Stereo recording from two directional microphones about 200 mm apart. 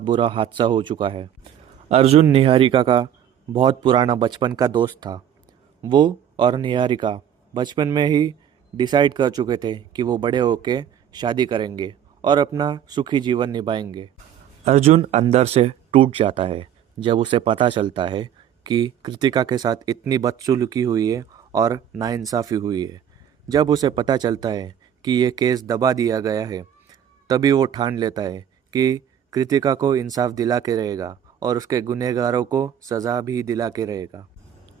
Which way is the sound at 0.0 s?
25° right (ahead or behind).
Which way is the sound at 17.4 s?
25° right (ahead or behind).